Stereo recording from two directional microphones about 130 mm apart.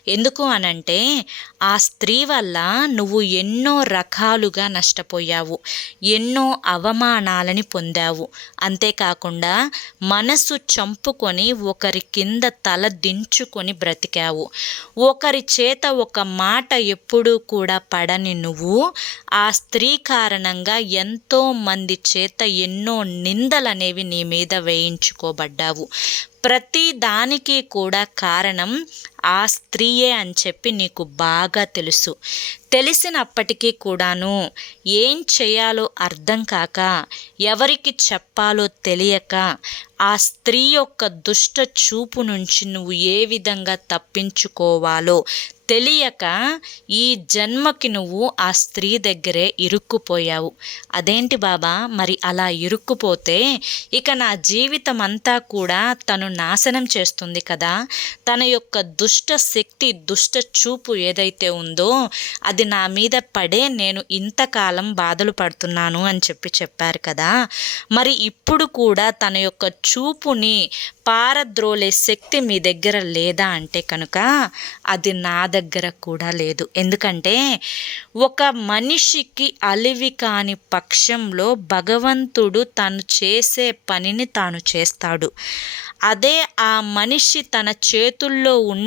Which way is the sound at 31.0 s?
30° left (ahead or behind).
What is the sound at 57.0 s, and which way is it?
A woman's voice, 20° left (ahead or behind).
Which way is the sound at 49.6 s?
30° left (ahead or behind).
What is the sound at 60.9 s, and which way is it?
Speech, 10° left (ahead or behind).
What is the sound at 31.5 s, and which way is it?
A woman's voice, 5° left (ahead or behind).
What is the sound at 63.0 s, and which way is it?
A woman's voice, 30° left (ahead or behind).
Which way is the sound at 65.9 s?
40° left (ahead or behind).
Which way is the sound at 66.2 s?
15° left (ahead or behind).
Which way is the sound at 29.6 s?
20° left (ahead or behind).